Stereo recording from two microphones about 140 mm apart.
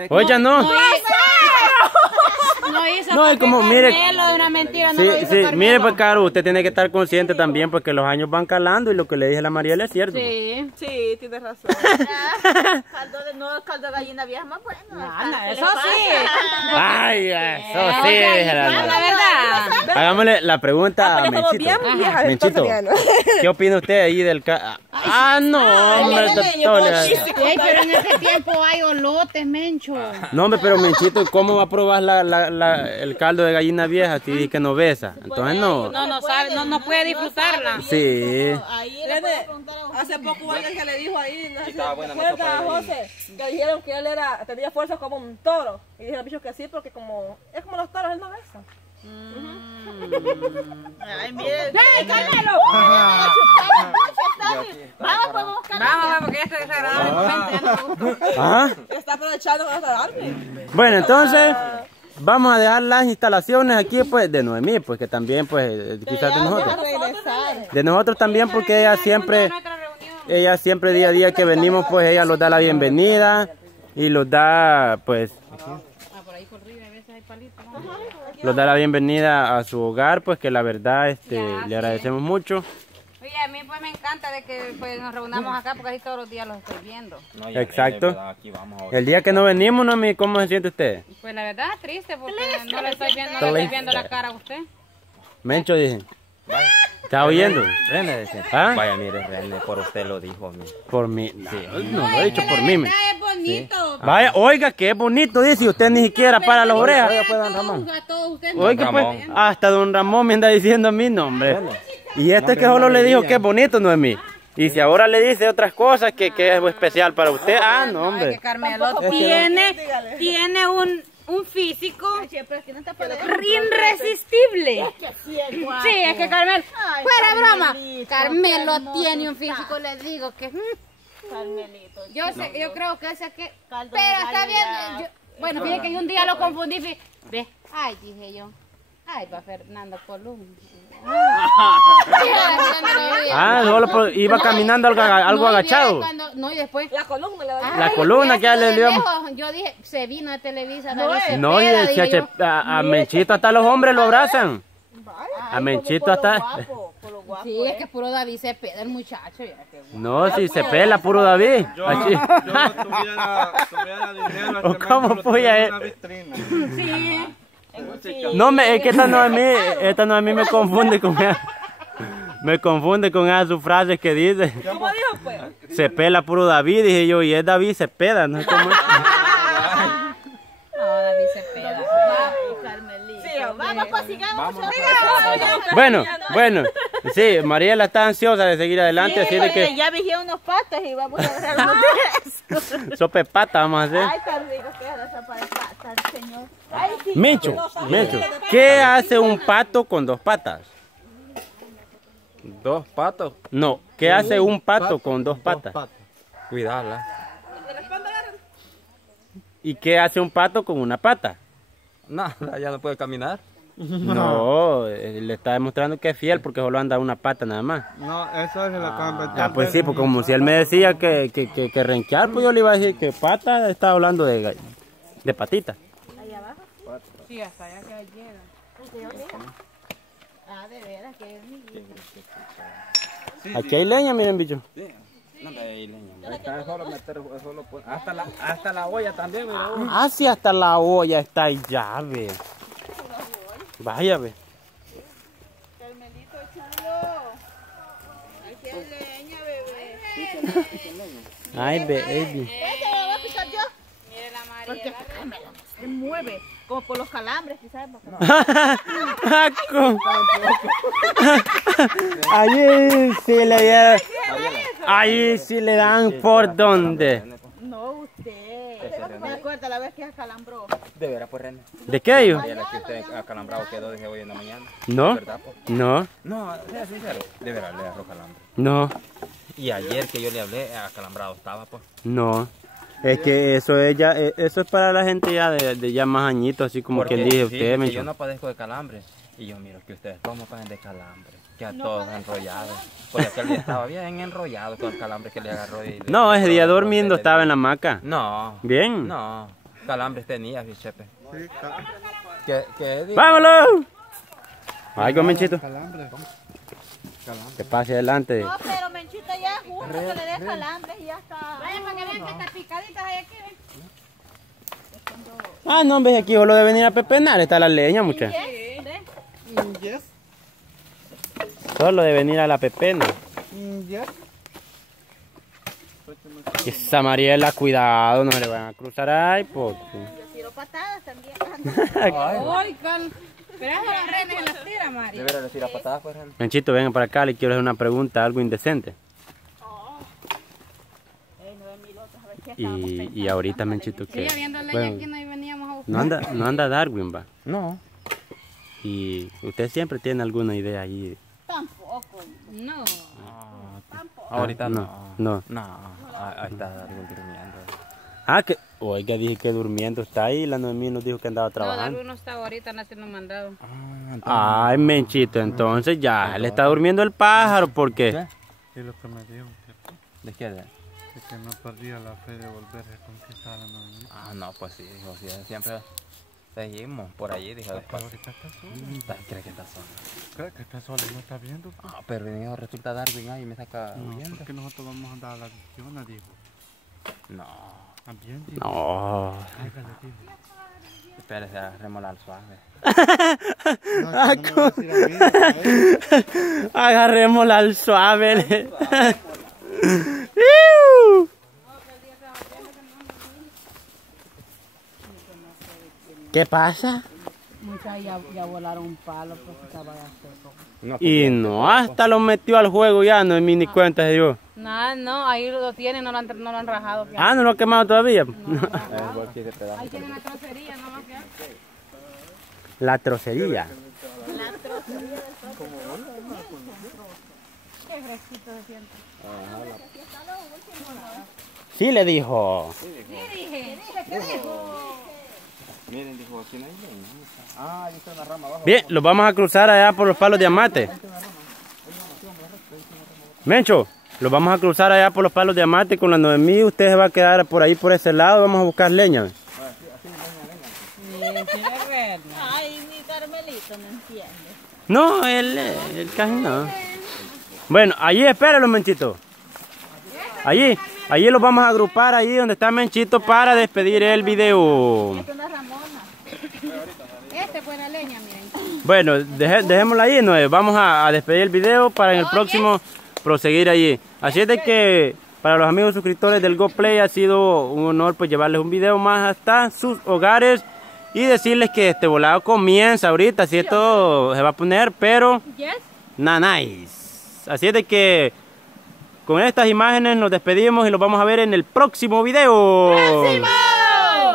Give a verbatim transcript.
Oye, ya no. No hizo, no hizo no, es como, mire, de una mentira, no sí, lo hizo sí, mire, pues, Caro, usted tiene que estar consciente también porque los años van calando y lo que le dije a la Mariela es cierto. Sí, sí, tienes razón. Caldo de, no, caldo de gallina vieja más bueno. No, no, eso sí. Ay, eso sí, la verdad. Hagámosle la pregunta a Menchito. Menchito, ¿qué opina usted ahí del ca... Ah, no, hombre, pero en ese tiempo hay olotes, Mencho. No, hombre, pero Menchito, ¿cómo va a probar la, la, la, el caldo de gallina vieja si dice que no besa? Entonces no. No, no sabe, no, no puede disfrutarla. Sí. Hace poco alguien que le dijo ahí, no sé, ¿te acuerdas, José? Que dijeron que él era, tenía fuerza como un toro. Y dijeron bichos que sí, porque como, es como los toros, él no besa. Mm. Ay, mire. ¡Hey, Carmelo! Vamos, podemos buscar. Vamos, porque esto es desagradable momento, ya no me gusta. Ajá. Está aprovechando para darme. Bueno, entonces vamos a dejar las instalaciones aquí, pues, de Noemí, pues, que también, pues, quizás de nosotros. De nosotros también, porque ella siempre, ella siempre día a día que venimos, pues, ella nos da la bienvenida y los da, pues, los da la bienvenida a su hogar, pues que la verdad este, ya, le agradecemos sí. mucho. Oye, a mí pues me encanta de que pues, nos reunamos acá porque así todos los días los estoy viendo. No, exacto. Verdad, aquí vamos a el día que no venimos, ¿no? ¿Cómo se siente usted? Pues la verdad triste porque no le estoy viendo, no le estoy viendo la cara a usted. Mencho, dije. ¿Está oyendo? René, ¿ah? Vaya, mire, René, por usted lo dijo a mí. Por mí, sí. No, no lo he dicho por mí. Es bonito. Sí. Vaya, oiga, que es bonito, dice, usted ni siquiera no, para las orejas. Oiga, pues, don Ramón. Oiga, pues, hasta don Ramón me anda diciendo a mí, no, hombre. Y este que solo le dijo que es bonito, no es mí. Y si ahora le dice otras cosas que, que es especial para usted, ah, no, hombre. Carmelo tiene, tiene un... un físico irresistible. Sí, es que Carmelo, fuera broma, Carmelo tiene un físico, le digo que Carmelito. Yo sé, yo creo que ese que, pero está bien. Yo, bueno, fíjate que un día lo confundí, ve, ay, dije yo, ay, va Fernando Column. Ah, solo por, iba caminando algo, algo no, agachado. Cuando, no, y después la columna, la, ah, la columna que ya le dio. Yo dije, se vino de Televisa. No, se no y decía, yo, a, a Menchito hasta los hombres lo abrazan. A Menchito hasta. Guapo, guapo, sí, es que puro David se pela el muchacho. Ya, no, si sí, se pela puro David. Yo, yo no tuviera, tuviera dinero. ¿Cómo fue a él? Sí. No, me, es que esta no es mí, esta no es mí, me confunde con ella. Me confunde con esas sus frases que dice. ¿Cómo dijo pues? Se pela puro David, dije yo, y es David se peda, no es como. No, David se peda. Sí, vamos, pues sigamos. Bueno, bueno, sí, Mariela está ansiosa de seguir adelante, sí, así de que. Ya vigía unos patas y vamos a agarrar unos de esos. Sope pata vamos a hacer. Ay, tan rico que es la sopa de patas, señor. Ay, sí, Mencho, Mencho, ¿qué hace un pato con dos patas? ¿Dos patos? No, ¿qué hace un pato con dos patas? Cuidarla. ¿Y qué hace un pato con una pata? Nada, ya no puede caminar. No, le está demostrando que es fiel porque solo anda una pata nada más. No, eso es la competencia. Ah, pues sí, porque como si él me decía que, que, que, que renquear, pues yo le iba a decir que pata, estaba hablando de, de patita. Sí, hasta allá que llega. Ah, de veras que es mi sí, aquí sí. Hay leña, miren, bicho. Sí, no hay leña. Está solo meter, solo hasta la, hasta la olla también, mira. Ah, sí, hasta la olla está ahí ya, ve. Vaya, ve. Carmelito, échalo. Aquí hay leña, bebé. Ay, baby. Mire la María. Porque acá me se mueve, como por los calambres, quizás. No. Allí sí le dan. Allí sí le dan por dónde. No, usted. Me acuerda la vez que acalambró. ¿De veras, pues, René? ¿De qué yo? La que usted acalambrado quedó desde hoy en la mañana. No. ¿Verdad, pues? No. No, sea sincero. De veras le agarró calambre. No. Y ayer que yo le hablé, acalambrado estaba, pues. No. Es que eso es ya, eso es para la gente ya de, de ya más añitos, así como quien dice usted. Sí, yo no padezco de calambre. Y yo miro que ustedes cómo pagan de calambre. Que a no todos enrollados. Porque aquel día estaba bien enrollado con el calambre que le agarró. Y no, ese día durmiendo estaba en la hamaca. No. Bien. No. Calambres tenías, bichepe. Sí, ¿Qué, qué ¡vámonos! Ay, con Menchito. Calambre. Que pase adelante. No, pero Menchito ya es justo que le dé calambres y ya está. Vaya para que vean que estas picaditas hay aquí. Ah, no, ves aquí solo de venir a pepenar. Está la leña, muchachos. Yes. Solo de venir a la pepena. Yes. Y esa Mariela, cuidado, no se le van a cruzar ahí, porque. Yo tiro patadas también. Ay, cal. Pero es las renes en las tiras, Mari. ¿De veras le tira patadas, pues, René? Menchito, venga para acá, le quiero hacer una pregunta, algo indecente. Oh. Ey, nueve mil otras veces y, y ahorita, Menchito, que. Sí, viendo leña bueno, aquí no veníamos a buscar. No anda, no anda Darwin, va. No. Y usted siempre tiene alguna idea ahí. Tampoco. No. Ah, tampoco. Ahorita no. No. No. no. Ahí está Darwin durmiendo. Ah, que. Oiga, dije que durmiendo está ahí. La Noemí nos dijo que andaba trabajando. No, Darwin no está ahorita, no haciendo mandado. Ah, Ay, Menchito, entonces ya. No, él está durmiendo el pájaro, ¿por qué? ¿Qué? Es lo que me dijo. ¿De qué? De que no perdía la fe de volverse a conquistar a la Noemí. Ah, no, pues sí, dijo, sí, siempre. Seguimos por allí, dijo después. ¿Ahorita está sola? ¿Cree que está sola? ¿Cree que está sola y no está viendo? Ah, pero dijo, resulta Darwin ahí y me saca no, huyendo. Porque nosotros vamos a andar a la visión, dijo. No. ¿También, dijo? No. Hágale, dijo. Espérese, agarrémosla al suave. No, no agarrémosla al suave. ¿Qué pasa? Muchas ya, ya volaron un palo porque estaba ya seco. No, y no, hasta lo metió al juego ya, no es ni cuenta se dio. No, no, ahí lo tienen, no lo han, no lo han rajado. Fíjate. Ah, no lo han quemado todavía. No, no, no. Ahí tienen la trocería, no más que. La trocería. La trocería del trozo. Qué fresquito se siente. Sí le dijo. Sí dije, ¿qué dijo? Miren, dijo, aquí no hay leña. Ah, ahí está una rama abajo. Bien, los vamos a cruzar allá por los palos de amate. Mencho, los vamos a cruzar allá por los palos de amate con la Noemí. Usted se va a quedar por ahí, por ese lado. Vamos a buscar leña. Ay, mi Carmelito no entiende. No, él, él casi no. Bueno, allí espérenlo, Menchito. Allí, allí los vamos a agrupar ahí donde está Menchito para despedir el video. Esta es una ramona. Esta es buena leña, miren. Bueno, deje, dejémosla ahí, ¿no? Vamos a, a despedir el video para en el próximo proseguir allí. Así es de que para los amigos suscriptores del GoPlay ha sido un honor pues llevarles un video más hasta sus hogares y decirles que este volado comienza ahorita, así esto se va a poner, pero nice. Así es de que con estas imágenes nos despedimos y los vamos a ver en el próximo video.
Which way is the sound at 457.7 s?
5° left (ahead or behind).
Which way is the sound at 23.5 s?
Centre (ahead or behind).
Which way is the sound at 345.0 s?
60° right (ahead or behind).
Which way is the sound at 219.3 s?
5° left (ahead or behind).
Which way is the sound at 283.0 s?
25° left (ahead or behind).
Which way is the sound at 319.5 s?
15° right (ahead or behind).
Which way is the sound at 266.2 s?
15° left (ahead or behind).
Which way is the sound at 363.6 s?
90° left.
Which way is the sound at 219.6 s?
20° left (ahead or behind).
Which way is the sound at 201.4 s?
70° right (ahead or behind).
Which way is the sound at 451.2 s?
40° left (ahead or behind).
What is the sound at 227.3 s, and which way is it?
Speech, 10° left (ahead or behind).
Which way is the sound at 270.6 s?
15° left (ahead or behind).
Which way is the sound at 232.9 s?
85° left.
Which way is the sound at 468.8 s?
5° left (ahead or behind).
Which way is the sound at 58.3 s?
25° left (ahead or behind).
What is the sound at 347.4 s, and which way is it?
Speech, 30° left (ahead or behind).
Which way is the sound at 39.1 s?
65° left (ahead or behind).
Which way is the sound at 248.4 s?
90° left.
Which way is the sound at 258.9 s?
5° left (ahead or behind).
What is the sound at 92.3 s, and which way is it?
Speech, 10° right (ahead or behind).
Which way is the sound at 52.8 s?
20° left (ahead or behind).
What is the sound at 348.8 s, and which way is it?
Speech, 10° left (ahead or behind).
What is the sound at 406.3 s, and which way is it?
Speech, 30° left (ahead or behind).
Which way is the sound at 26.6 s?
10° left (ahead or behind).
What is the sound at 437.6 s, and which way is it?
Speech, 25° right (ahead or behind).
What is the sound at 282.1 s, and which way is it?
Speech, 15° left (ahead or behind).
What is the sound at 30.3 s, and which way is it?
Fowl, 20° left (ahead or behind).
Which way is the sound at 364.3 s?
15° right (ahead or behind).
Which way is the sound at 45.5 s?
20° left (ahead or behind).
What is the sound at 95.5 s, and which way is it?
Speech, 30° left (ahead or behind).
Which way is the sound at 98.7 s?
10° left (ahead or behind).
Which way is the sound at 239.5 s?
25° left (ahead or behind).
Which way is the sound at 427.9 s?
25° right (ahead or behind).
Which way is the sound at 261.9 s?
10° right (ahead or behind).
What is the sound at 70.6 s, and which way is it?
Speech, 25° left (ahead or behind).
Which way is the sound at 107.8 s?
90° left.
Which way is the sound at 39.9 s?
90° left.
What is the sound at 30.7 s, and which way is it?
Fowl, 30° left (ahead or behind).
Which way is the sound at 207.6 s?
85° right.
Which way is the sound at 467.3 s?
15° left (ahead or behind).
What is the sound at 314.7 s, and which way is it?
Chop, 20° right (ahead or behind).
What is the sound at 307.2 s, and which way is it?
Speech, 30° left (ahead or behind).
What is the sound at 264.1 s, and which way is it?
Speech, centre (ahead or behind).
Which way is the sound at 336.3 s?
5° left (ahead or behind).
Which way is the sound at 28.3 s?
70° right (ahead or behind).